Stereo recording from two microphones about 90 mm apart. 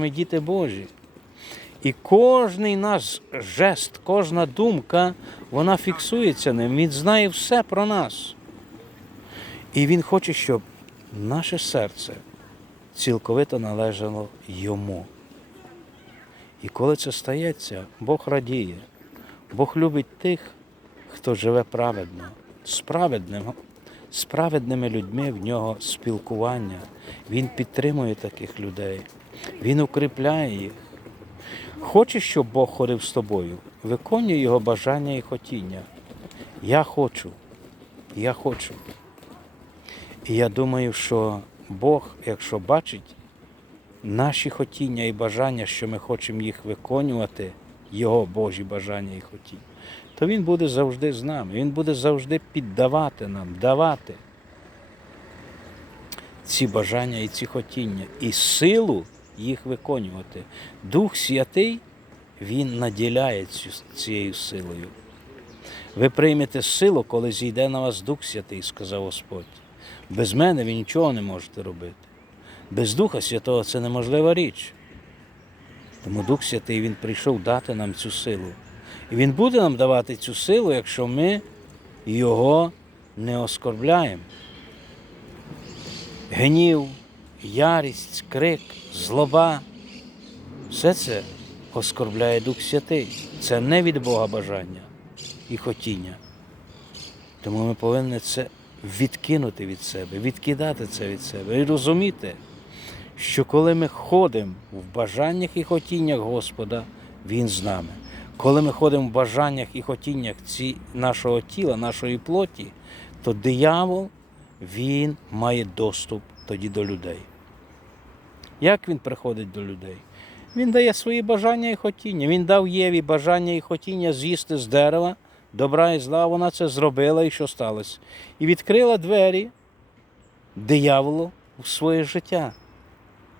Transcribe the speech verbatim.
Ми діти Божі. І кожний наш жест, кожна думка, вона фіксується ним. Він знає все про нас. І Він хоче, щоб наше серце цілковито належало Йому. І коли це стається, Бог радіє. Бог любить тих, хто живе праведно, з праведним, з праведними людьми в нього спілкування. Він підтримує таких людей. Він укріпляє їх. Хочеш, щоб Бог ходив з тобою? Виконуй Його бажання і хотіння. Я хочу. Я хочу. І я думаю, що Бог, якщо бачить наші хотіння і бажання, що ми хочемо їх виконувати, Його Божі бажання і хотіння, то Він буде завжди з нами. Він буде завжди піддавати нам, давати ці бажання і ці хотіння. І силу їх виконувати. Дух Святий, Він наділяє цією силою. Ви приймете силу, коли зійде на вас Дух Святий, сказав Господь. Без мене ви нічого не можете робити. Без Духа Святого це неможлива річ. Тому Дух Святий, Він прийшов дати нам цю силу. І Він буде нам давати цю силу, якщо ми Його не оскорбляємо. Гнів, ярість, крик, злоба – все це оскорбляє Дух Святий. Це не від Бога бажання і хотіння. Тому ми повинні це відкинути від себе, відкидати це від себе і розуміти, що коли ми ходимо в бажаннях і хотіннях Господа, Він з нами. Коли ми ходимо в бажаннях і хотіннях ці, нашого тіла, нашої плоті, то диявол, він має доступ тоді до людей. Як він приходить до людей? Він дає свої бажання і хотіння. Він дав Єві бажання і хотіння з'їсти з дерева, добра і зла, вона це зробила, і що сталося? І відкрила двері дияволу в своє життя.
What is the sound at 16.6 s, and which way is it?
Speech, 40° left (ahead or behind).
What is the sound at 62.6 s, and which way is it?
Speech, 65° left (ahead or behind).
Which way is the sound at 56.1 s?
45° left (ahead or behind).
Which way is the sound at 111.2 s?
45° left (ahead or behind).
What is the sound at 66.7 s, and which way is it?
Speech, 50° left (ahead or behind).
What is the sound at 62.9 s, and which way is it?
A man's voice, 45° left (ahead or behind).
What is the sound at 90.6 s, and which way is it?
A man's voice, 40° left (ahead or behind).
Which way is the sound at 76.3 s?
45° left (ahead or behind).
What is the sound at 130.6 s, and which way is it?
Speech, 45° left (ahead or behind).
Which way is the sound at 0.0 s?
40° left (ahead or behind).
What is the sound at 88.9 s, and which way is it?
Speech, 40° left (ahead or behind).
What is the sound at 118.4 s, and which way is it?
Speech, 40° left (ahead or behind).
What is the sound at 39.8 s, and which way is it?
Speech, 40° left (ahead or behind).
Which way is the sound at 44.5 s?
50° left (ahead or behind).